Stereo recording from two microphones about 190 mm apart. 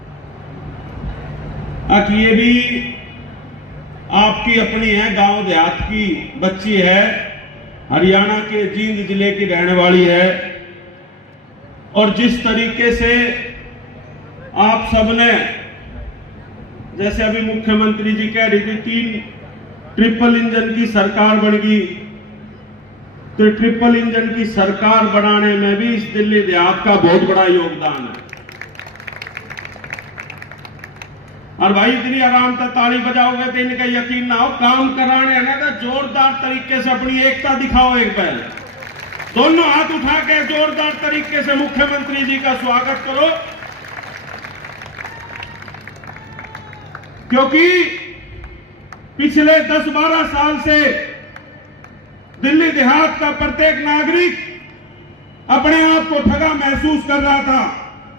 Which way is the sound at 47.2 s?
40° left (ahead or behind).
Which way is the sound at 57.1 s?
40° left (ahead or behind).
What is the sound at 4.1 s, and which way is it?
A man's voice, 40° left (ahead or behind).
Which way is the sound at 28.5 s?
65° right (ahead or behind).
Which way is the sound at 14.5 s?
35° left (ahead or behind).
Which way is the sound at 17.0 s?
40° left (ahead or behind).